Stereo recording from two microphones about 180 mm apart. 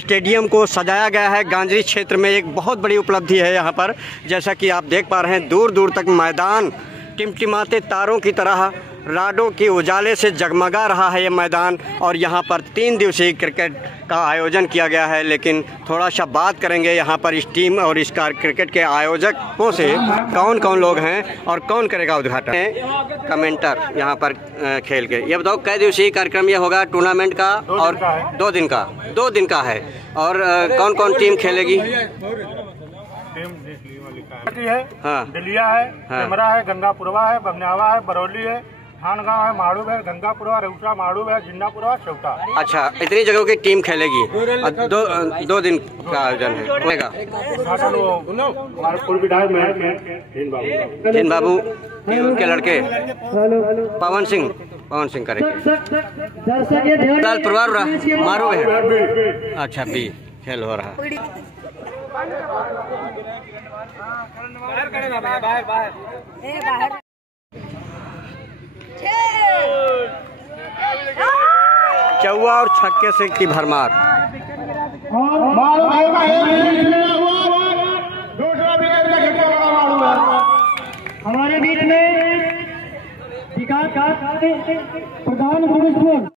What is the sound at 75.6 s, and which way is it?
Speech, centre (ahead or behind).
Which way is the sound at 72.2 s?
10° left (ahead or behind).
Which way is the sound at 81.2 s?
45° left (ahead or behind).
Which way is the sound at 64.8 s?
80° left.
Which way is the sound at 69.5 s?
30° left (ahead or behind).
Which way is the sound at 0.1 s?
10° left (ahead or behind).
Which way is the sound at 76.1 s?
20° right (ahead or behind).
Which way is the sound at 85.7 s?
65° left (ahead or behind).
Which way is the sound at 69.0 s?
25° right (ahead or behind).